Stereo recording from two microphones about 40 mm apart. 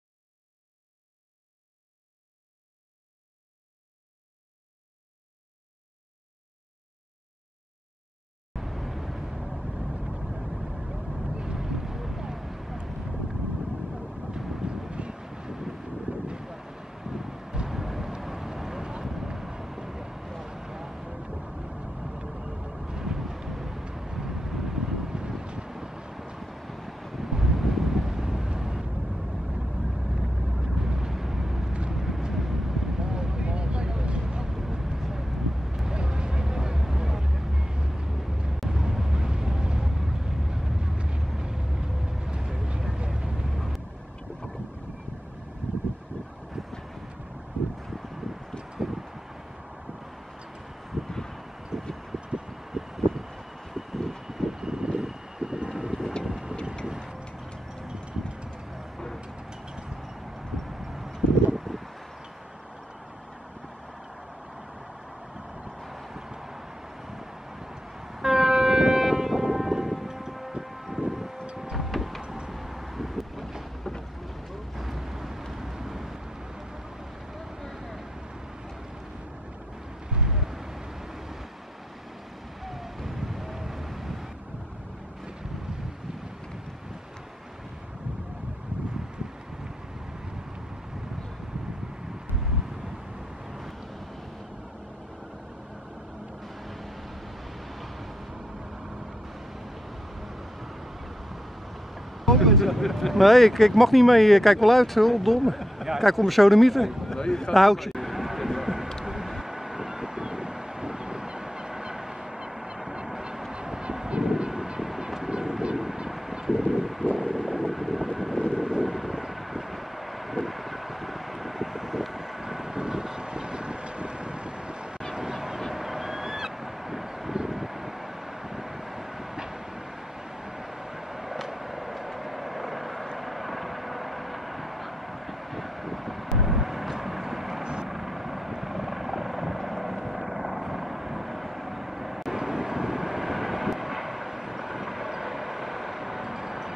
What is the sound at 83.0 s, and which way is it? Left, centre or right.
Boat, centre.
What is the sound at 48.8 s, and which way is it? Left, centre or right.
Vehicle, centre.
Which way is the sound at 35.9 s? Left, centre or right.
Centre.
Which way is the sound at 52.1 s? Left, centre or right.
Centre.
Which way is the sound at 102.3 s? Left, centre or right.
Centre.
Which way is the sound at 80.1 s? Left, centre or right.
Centre.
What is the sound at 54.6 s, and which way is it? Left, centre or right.
Vehicle, centre.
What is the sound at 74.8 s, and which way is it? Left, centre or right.
Vehicle, centre.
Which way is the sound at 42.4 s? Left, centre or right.
Centre.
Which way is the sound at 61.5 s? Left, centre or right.
Centre.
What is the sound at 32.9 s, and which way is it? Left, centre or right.
Vehicle, centre.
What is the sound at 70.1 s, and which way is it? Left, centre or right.
Siren, centre.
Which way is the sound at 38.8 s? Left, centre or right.
Centre.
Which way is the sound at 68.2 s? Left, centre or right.
Centre.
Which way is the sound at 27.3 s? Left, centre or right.
Centre.